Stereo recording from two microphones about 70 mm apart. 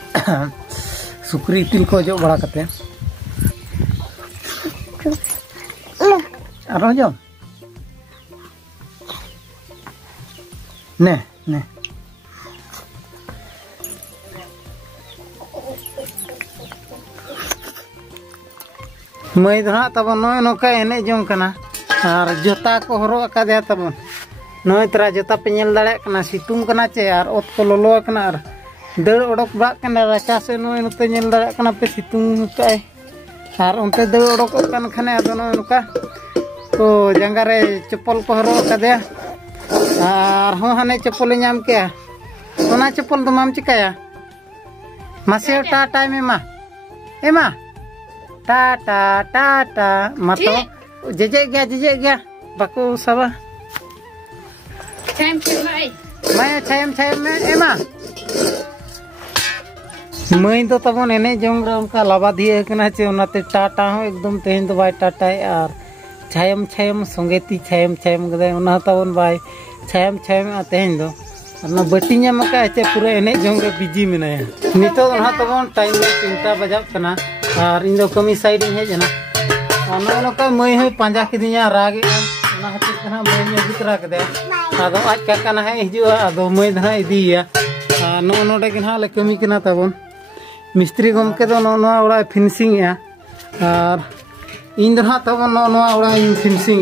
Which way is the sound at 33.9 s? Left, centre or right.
Right.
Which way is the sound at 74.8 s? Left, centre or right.
Centre.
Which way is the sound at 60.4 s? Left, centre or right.
Right.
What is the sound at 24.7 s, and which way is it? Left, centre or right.
Speech, right.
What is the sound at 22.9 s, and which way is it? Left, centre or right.
Speech, right.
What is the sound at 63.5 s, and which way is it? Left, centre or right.
Speech, right.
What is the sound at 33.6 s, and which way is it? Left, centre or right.
Speech, right.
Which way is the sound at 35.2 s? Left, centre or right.
Right.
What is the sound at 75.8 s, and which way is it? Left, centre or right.
Music, right.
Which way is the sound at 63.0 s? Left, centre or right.
Right.